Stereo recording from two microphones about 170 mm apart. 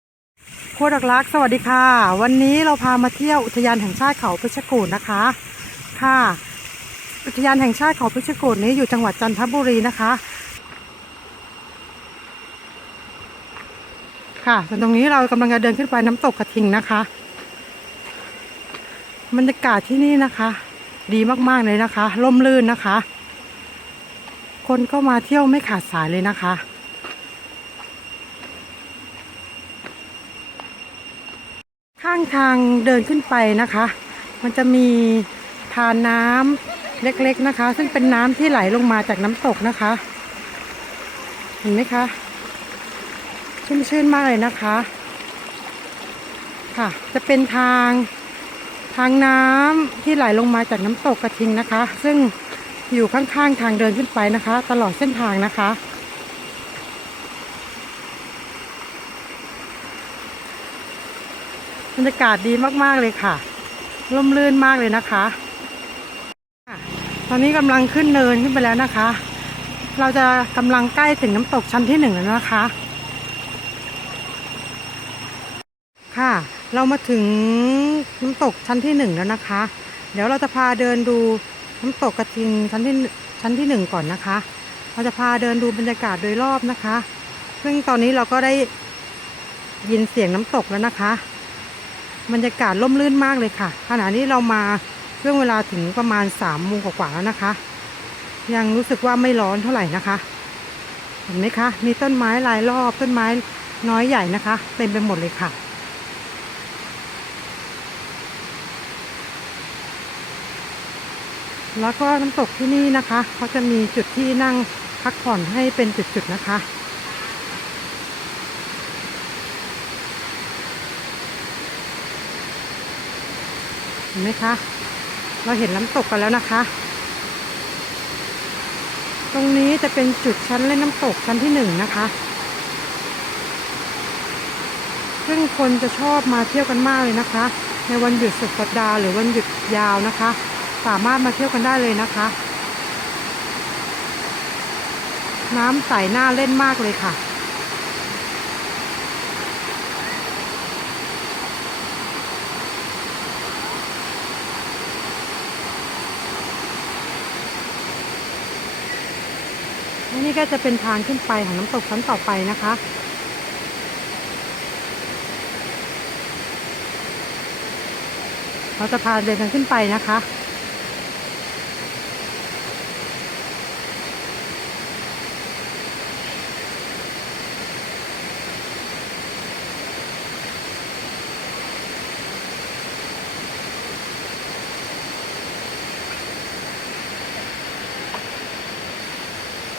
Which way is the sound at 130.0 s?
5° right (ahead or behind).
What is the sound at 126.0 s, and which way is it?
Speech, centre (ahead or behind).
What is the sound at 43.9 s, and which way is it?
Speech, centre (ahead or behind).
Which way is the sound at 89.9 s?
5° right (ahead or behind).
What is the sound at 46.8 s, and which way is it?
Speech, centre (ahead or behind).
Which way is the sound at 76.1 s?
Centre (ahead or behind).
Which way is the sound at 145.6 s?
Centre (ahead or behind).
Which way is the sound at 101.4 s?
5° right (ahead or behind).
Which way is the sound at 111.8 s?
5° right (ahead or behind).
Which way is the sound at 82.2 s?
Centre (ahead or behind).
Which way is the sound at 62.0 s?
5° right (ahead or behind).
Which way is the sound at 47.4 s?
Centre (ahead or behind).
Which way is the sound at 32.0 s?
Centre (ahead or behind).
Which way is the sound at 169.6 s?
5° right (ahead or behind).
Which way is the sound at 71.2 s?
Centre (ahead or behind).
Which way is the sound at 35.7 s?
5° right (ahead or behind).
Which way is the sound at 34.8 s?
30° right (ahead or behind).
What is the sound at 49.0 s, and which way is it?
Speech, centre (ahead or behind).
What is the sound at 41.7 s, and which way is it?
Speech, centre (ahead or behind).